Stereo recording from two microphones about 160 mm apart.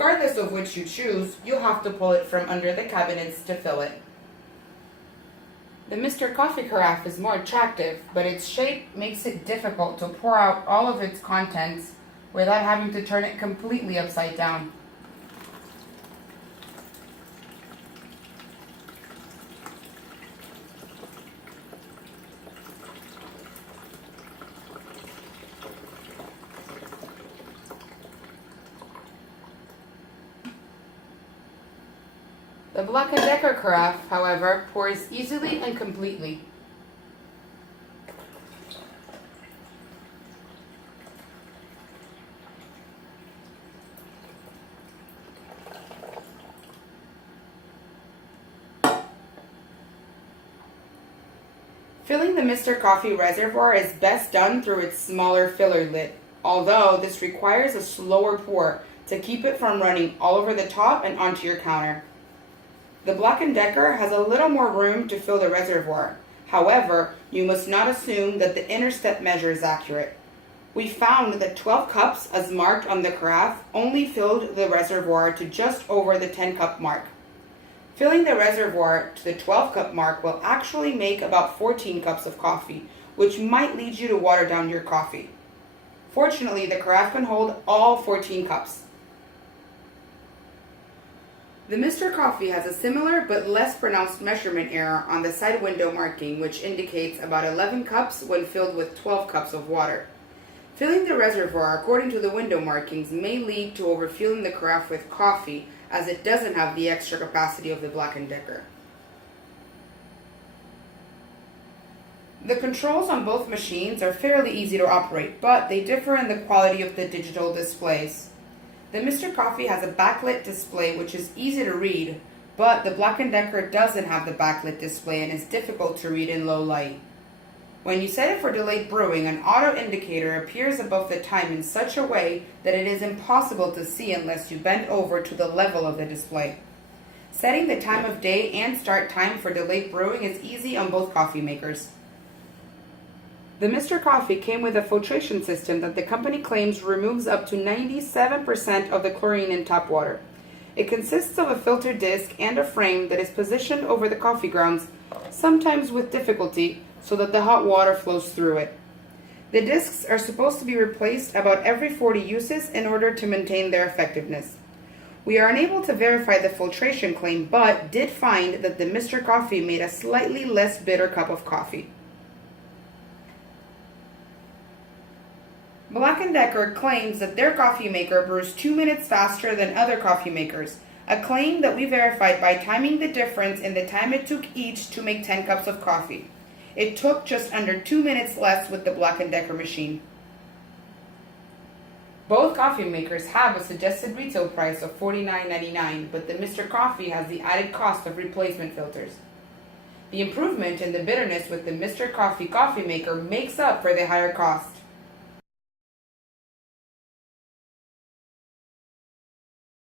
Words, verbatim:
Regardless of which you choose, you'll have to pull it from under the cabinets to fill it. The Mister Coffee Carafe is more attractive, but its shape makes it difficult to pour out all of its contents without having to turn it completely upside down. The Black and Decker Carafe, however, pours easily and completely. Filling the Mister Coffee reservoir is best done through its smaller filler lid, although this requires a slower pour to keep it from running all over the top and onto your counter. The Black and Decker has a little more room to fill the reservoir. However, you must not assume that the inner step measure is accurate. We found that twelve cups, as marked on the carafe, only filled the reservoir to just over the ten cup mark. Filling the reservoir to the twelve cup mark will actually make about fourteen cups of coffee, which might lead you to water down your coffee. Fortunately, the carafe can hold all fourteen cups. The Mister Coffee has a similar but less pronounced measurement error on the side window marking, which indicates about eleven cups when filled with twelve cups of water. Filling the reservoir according to the window markings may lead to overfilling the carafe with coffee, as it doesn't have the extra capacity of the Black and Decker. The controls on both machines are fairly easy to operate, but they differ in the quality of the digital displays. The Mister Coffee has a backlit display which is easy to read, but the Black and Decker doesn't have the backlit display and is difficult to read in low light. When you set it for delayed brewing, an auto indicator appears above the time in such a way that it is impossible to see unless you bend over to the level of the display. Setting the time of day and start time for delayed brewing is easy on both coffee makers. The Mister Coffee came with a filtration system that the company claims removes up to ninety-seven percent of the chlorine in tap water. It consists of a filter disc and a frame that is positioned over the coffee grounds, sometimes with difficulty, so that the hot water flows through it. The discs are supposed to be replaced about every forty uses in order to maintain their effectiveness. We are unable to verify the filtration claim, but did find that the Mister Coffee made a slightly less bitter cup of coffee. Black and Decker claims that their coffee maker brews two minutes faster than other coffee makers, a claim that we verified by timing the difference in the time it took each to make ten cups of coffee. It took just under two minutes less with the Black and Decker machine. Both coffee makers have a suggested retail price of forty-nine ninety-nine, but the Mister Coffee has the added cost of replacement filters. The improvement in the bitterness with the Mister Coffee coffee maker makes up for the higher cost.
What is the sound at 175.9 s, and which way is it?
A woman's voice, 55° right (ahead or behind).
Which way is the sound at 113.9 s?
50° right (ahead or behind).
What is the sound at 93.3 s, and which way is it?
Speech, 60° right (ahead or behind).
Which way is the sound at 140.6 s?
50° right (ahead or behind).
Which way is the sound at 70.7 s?
45° right (ahead or behind).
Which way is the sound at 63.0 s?
45° right (ahead or behind).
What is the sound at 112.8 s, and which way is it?
Speech, 35° right (ahead or behind).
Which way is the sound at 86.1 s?
50° right (ahead or behind).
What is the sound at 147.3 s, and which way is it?
Speech, 40° right (ahead or behind).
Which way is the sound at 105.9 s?
60° right (ahead or behind).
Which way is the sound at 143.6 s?
40° right (ahead or behind).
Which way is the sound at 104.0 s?
60° right (ahead or behind).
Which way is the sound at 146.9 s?
25° right (ahead or behind).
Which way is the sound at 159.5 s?
60° right (ahead or behind).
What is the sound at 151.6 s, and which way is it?
Speech, 45° right (ahead or behind).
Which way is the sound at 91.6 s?
60° right (ahead or behind).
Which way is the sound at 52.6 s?
45° right (ahead or behind).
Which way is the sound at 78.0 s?
50° right (ahead or behind).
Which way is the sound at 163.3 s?
60° right (ahead or behind).